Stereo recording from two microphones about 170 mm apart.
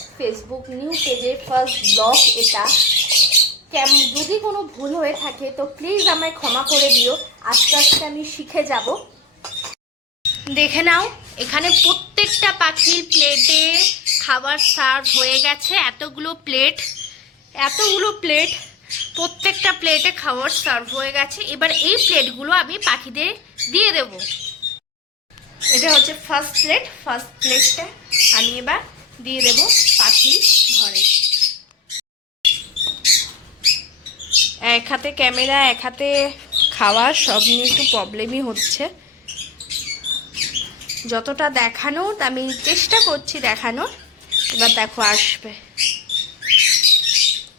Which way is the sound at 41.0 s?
20° right (ahead or behind).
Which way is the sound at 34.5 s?
5° right (ahead or behind).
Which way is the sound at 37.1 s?
5° right (ahead or behind).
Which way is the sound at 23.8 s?
5° right (ahead or behind).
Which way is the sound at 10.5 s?
5° right (ahead or behind).